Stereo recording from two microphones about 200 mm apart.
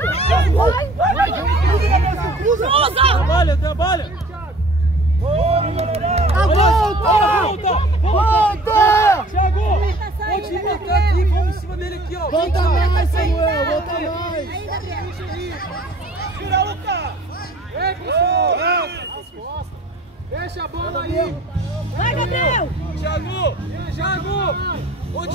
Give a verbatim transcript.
Trabalha, trabalha! A volta! Volta! Volta! Thiago! Pode botar aqui, vamos em cima dele aqui, ó. Volta mais, Samuel, volta mais! Tira, Lucas! Vem, Cristiano! Deixa a bola aí! Vai, Gabriel! Thiago! Thiago!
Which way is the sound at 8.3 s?
10° left (ahead or behind).